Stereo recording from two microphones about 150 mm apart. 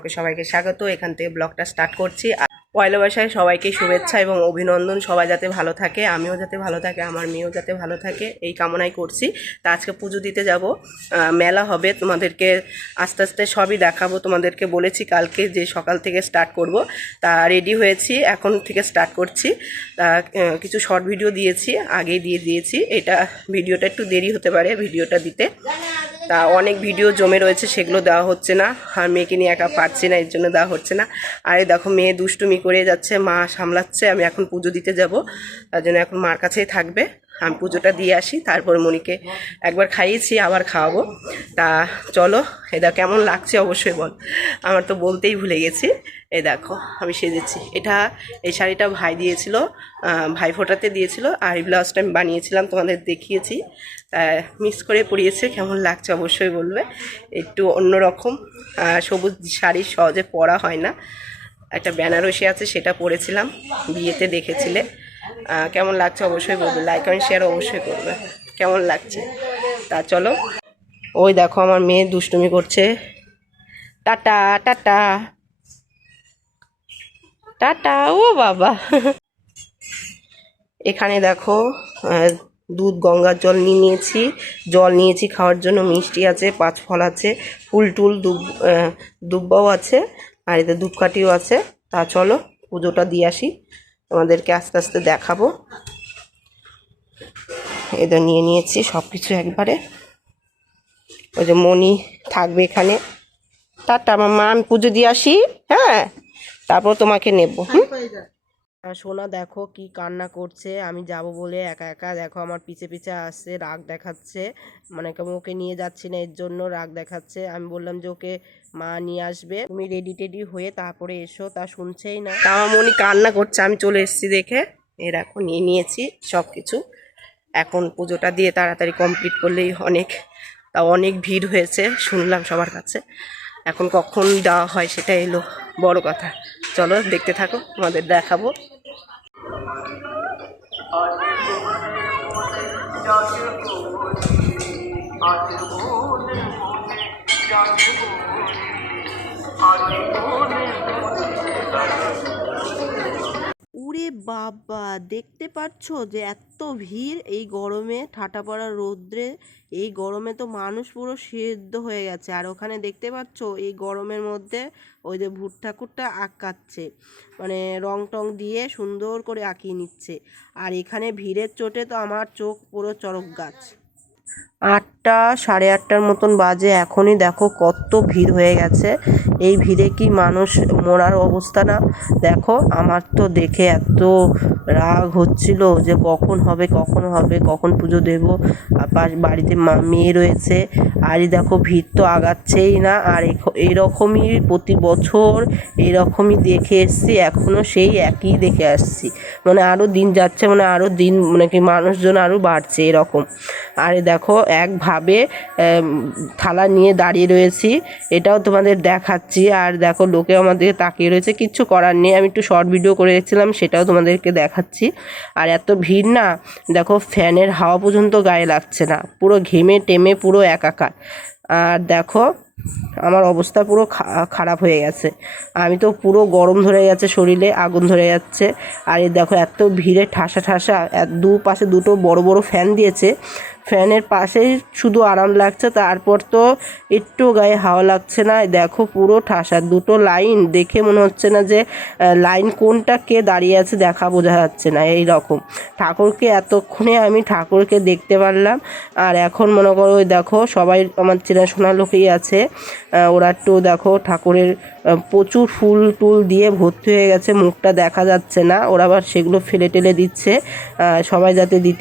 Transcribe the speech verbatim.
সবাইকে স্বাগত। এখান থেকে ব্লগটা স্টার্ট করছি। আর পয়লা বৈশাখে সবাইকে শুভেচ্ছা এবং অভিনন্দন। সবাই যাতে ভালো থাকে, আমিও যাতে ভালো থাকে, আমার মেয়েও যাতে ভালো থাকে, এই কামনাই করছি। তা আজকে পুজো দিতে যাব, মেলা হবে, তোমাদেরকে আস্তে আস্তে সবই দেখাবো। তোমাদেরকে বলেছি কালকে যে সকাল থেকে স্টার্ট করব, তা রেডি হয়েছি, এখন থেকে স্টার্ট করছি। তা কিছু শর্ট ভিডিও দিয়েছি, আগেই দিয়ে দিয়েছি। এটা ভিডিওটা একটু দেরি হতে পারে ভিডিওটা দিতে, তা অনেক ভিডিও জমে রয়েছে, সেগুলো দেওয়া হচ্ছে না। আর মেয়েকে নিয়ে একা পারছি না, এর জন্য দেওয়া হচ্ছে না। আর এই দেখো মেয়ে দুষ্টুমি করে যাচ্ছে, মা সামলাচ্ছে। আমি এখন পুজো দিতে যাব, তার জন্য এখন মার কাছেই থাকবে। আমি পুজোটা দিয়ে আসি, তারপর মনিকে একবার খাইয়েছি, আবার খাওয়াবো। তা চলো, এ দেখো কেমন লাগছে অবশ্যই বল। আমার তো বলতেই ভুলে গেছি। এই দেখো আমি সেজেছি। এটা এই শাড়িটা ভাই দিয়েছিল, ভাই ফোটাতে দিয়েছিল। আর এই ব্লাউজটা আমি বানিয়েছিলাম, তোমাদের দেখিয়েছি। মিক্স করে পরিয়েছে, কেমন লাগছে অবশ্যই বলবে। একটু অন্যরকম, সবুজ শাড়ি সহজে পরা হয় না। একটা বেনারসি আছে, সেটা পরেছিলাম, বিয়েতে দেখেছিলে। কেমন লাগছে অবশ্যই বলবে, লাইক কমেন্ট শেয়ার অবশ্যই করবে কেমন লাগছে। তা চলো, ওই দেখো আমার মেয়ে দুষ্টুমি করছে। Tata tata tata. ও বাবা, এখানে দেখো দুধ গঙ্গার জল নিয়ে নিয়েছি, জল নিয়েছি খাওয়ার জন্য, মিষ্টি আছে, পাঁচ ফল আছে, ফুল টুল, দুব দুব্বাও আছে, আর এতে ধূপকাঠিও আছে। তা চলো পুজোটা দিয়ে আসি, তোমাদেরকে আস্তে আস্তে দেখাবো। এদের নিয়ে নিয়েছি সব কিছু একবারে। ওই যে মনি থাকবে এখানে। টাটা মামা, আমি পুজো দিয়ে আসি, হ্যাঁ, তারপর তোমাকে নেব। হুম, সোনা দেখো কি কান্না করছে। আমি যাব বলে একা একা দেখো আমার পিছে পিছে আসছে, রাগ দেখাচ্ছে, মানে ওকে নিয়ে যাচ্ছি না এর জন্য রাগ দেখাচ্ছে। আমি বললাম যে ওকে মা নিয়ে আসবে, তুমি রেডি টেডি হয়ে তারপরে এসো, তা শুনছেই না। তা আমার মনি কান্না করছে, আমি চলে এসেছি দেখে। এ দেখো নিয়ে নিয়েছি সব কিছু। এখন পুজোটা দিয়ে তাড়াতাড়ি কমপ্লিট করলেই অনেক। তা অনেক ভিড় হয়েছে শুনলাম সবার কাছে। এখন কখন দেওয়া হয় সেটা এলো বড় কথা। চলো দেখতে থাকো, তোমাদের দেখাবো। উরে বাবা, দেখতে পাচ্ছ যে এত ভিড় এই গরমে, ঠাটা পড়া রৌদ্রে। এই গরমে তো মানুষ পুরো সিদ্ধ হয়ে গেছে। আর ওখানে দেখতে পাচ্ছ এই গরমের মধ্যে ওই যে ভূত ঠাকুরটা আঁকাচ্ছে, মানে রং টং দিয়ে সুন্দর করে আঁকিয়ে নিচ্ছে। আর এখানে ভিড়ের চোটে তো আমার চোখ পুরো চড়ক গাছ। আটটা সাড়ে আটটার মতন বাজে, এখনই দেখো কত ভিড় হয়ে গেছে। এই ভিড়ে কি মানুষ মরার অবস্থা না? দেখো আমার তো দেখে এত রাগ হচ্ছিল যে কখন হবে কখন হবে কখন পুজো দেব। আর বাড়িতে মা মেয়ে রয়েছে, আর দেখো ভিড় তো আগাচ্ছেই না। আর এরকমই প্রতি বছর এরকমই দেখে এসছি, এখনও সেই একই দেখে আসছি। মানে আরও দিন যাচ্ছে, মানে আরও দিন মানে কি মানুষজন আরও বাড়ছে এরকম। আর দেখো একভাবে থালা নিয়ে দাঁড়িয়ে রয়েছি, এটাও তোমাদের দেখাচ্ছি। আর দেখো লোকে আমাদের তাকিয়ে রয়েছে, কিচ্ছু করার নেই। আমি একটু শর্ট ভিডিও করেছিলাম, সেটাও তোমাদেরকে দেখাচ্ছি। আর এত ভিড় না, দেখো ফ্যানের হাওয়া পর্যন্ত গায়ে লাগছে না, পুরো ঘেমে টেমে পুরো একাকার। আর দেখো আমার অবস্থা পুরো খারাপ হয়ে গেছে, আমি তো পুরো গরম ধরে গেছে, শরীরে আগুন ধরে যাচ্ছে। আর এই দেখো এত ভিড়ে ঠাসা ঠাসা, দু পাশে দুটো বড় বড় ফ্যান দিয়েছে, ফ্যানের পাশেই শুধু আরাম লাগছে, তারপর তো একটু গায়ে হাওয়া লাগছে না। দেখো পুরো ঠাসা, দুটো লাইন দেখে মনে হচ্ছে না যে লাইন কোনটা কে দাঁড়িয়ে আছে দেখা বোঝা যাচ্ছে না। এই রকম ঠাকুরকে এতক্ষণে আমি ঠাকুরকে দেখতে পারলাম। আর এখন মনে করো ওই দেখো সবাই আমার চেনাশোনা লোকেই আছে, ওরা একটু দেখো ঠাকুরের প্রচুর ফুল টুল দিয়ে ভর্তি হয়ে গেছে, মুখটা দেখা যাচ্ছে না। ওরা আবার সেগুলো ফেলে টেলে দিচ্ছে সবাই যাতে দিতে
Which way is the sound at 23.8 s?
5° left (ahead or behind).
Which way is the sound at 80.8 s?
10° left (ahead or behind).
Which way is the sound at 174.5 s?
15° right (ahead or behind).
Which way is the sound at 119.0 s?
25° left (ahead or behind).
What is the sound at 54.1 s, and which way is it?
A woman's voice, 5° left (ahead or behind).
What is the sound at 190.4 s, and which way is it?
Speech, 15° right (ahead or behind).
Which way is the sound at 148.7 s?
90° left.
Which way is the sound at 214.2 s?
10° right (ahead or behind).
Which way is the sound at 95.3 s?
Centre (ahead or behind).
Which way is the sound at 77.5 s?
10° left (ahead or behind).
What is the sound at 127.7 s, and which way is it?
Speech, 20° right (ahead or behind).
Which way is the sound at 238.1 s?
15° right (ahead or behind).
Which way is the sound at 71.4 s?
10° left (ahead or behind).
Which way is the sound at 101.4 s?
10° left (ahead or behind).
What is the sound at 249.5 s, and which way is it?
Speech, centre (ahead or behind).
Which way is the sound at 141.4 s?
15° right (ahead or behind).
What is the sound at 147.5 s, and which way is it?
Speech, 90° left.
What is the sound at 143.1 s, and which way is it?
Speech, 15° left (ahead or behind).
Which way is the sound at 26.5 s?
5° left (ahead or behind).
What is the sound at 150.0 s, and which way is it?
Speech, 10° left (ahead or behind).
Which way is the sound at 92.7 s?
15° left (ahead or behind).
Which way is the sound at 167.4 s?
20° left (ahead or behind).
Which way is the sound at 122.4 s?
Centre (ahead or behind).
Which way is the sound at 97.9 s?
5° left (ahead or behind).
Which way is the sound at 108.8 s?
25° left (ahead or behind).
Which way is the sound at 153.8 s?
20° left (ahead or behind).